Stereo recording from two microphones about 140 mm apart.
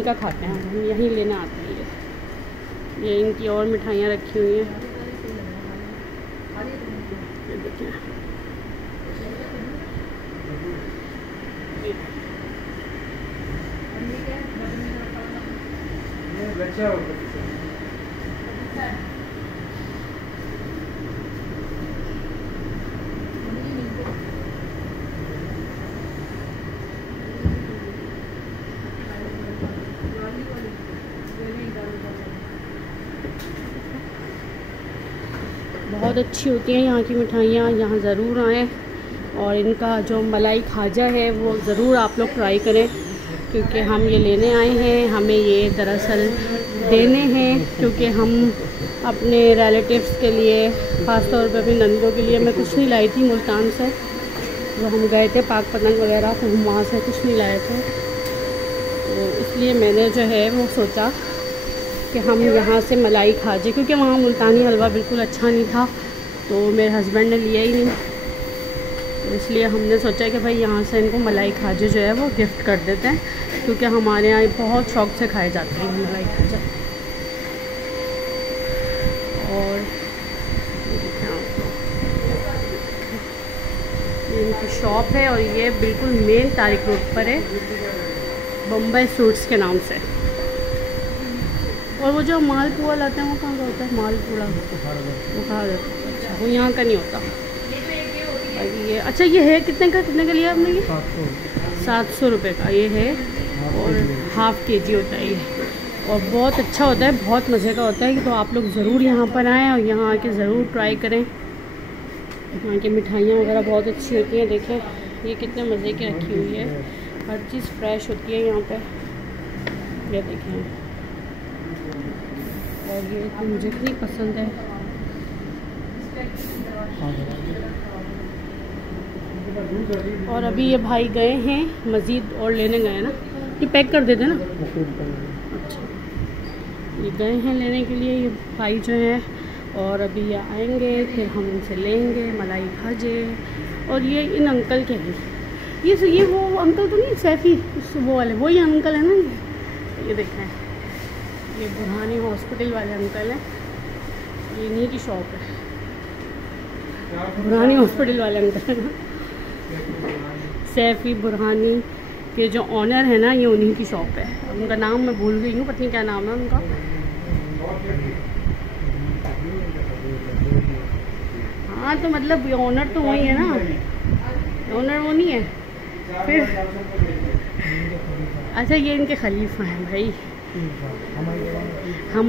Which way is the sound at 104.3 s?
15° right (ahead or behind).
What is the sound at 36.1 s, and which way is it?
Speech, 5° right (ahead or behind).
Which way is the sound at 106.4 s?
5° right (ahead or behind).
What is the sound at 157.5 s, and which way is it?
A woman's voice, 15° right (ahead or behind).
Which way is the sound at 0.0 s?
25° right (ahead or behind).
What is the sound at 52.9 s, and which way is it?
Speech, centre (ahead or behind).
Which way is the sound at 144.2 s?
10° right (ahead or behind).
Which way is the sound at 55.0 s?
20° right (ahead or behind).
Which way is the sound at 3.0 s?
5° right (ahead or behind).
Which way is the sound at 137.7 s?
50° right (ahead or behind).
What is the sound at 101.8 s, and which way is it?
Speech, 5° right (ahead or behind).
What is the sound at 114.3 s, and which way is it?
Speech, centre (ahead or behind).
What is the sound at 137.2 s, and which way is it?
Speech, 30° right (ahead or behind).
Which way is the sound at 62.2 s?
20° right (ahead or behind).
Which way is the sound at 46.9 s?
15° right (ahead or behind).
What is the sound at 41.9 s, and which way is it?
Speech, 5° right (ahead or behind).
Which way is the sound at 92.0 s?
5° left (ahead or behind).